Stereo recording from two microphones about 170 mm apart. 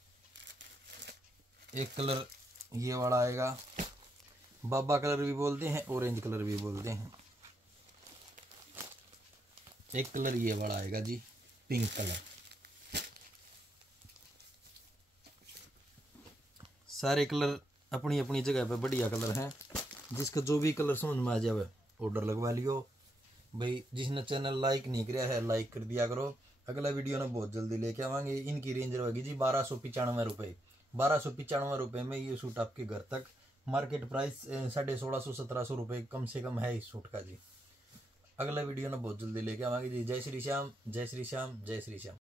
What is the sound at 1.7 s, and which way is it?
Speech, 40° right (ahead or behind).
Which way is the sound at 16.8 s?
Centre (ahead or behind).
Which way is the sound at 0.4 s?
90° right.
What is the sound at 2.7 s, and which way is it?
Speech, 20° right (ahead or behind).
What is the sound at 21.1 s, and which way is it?
Speech, 5° left (ahead or behind).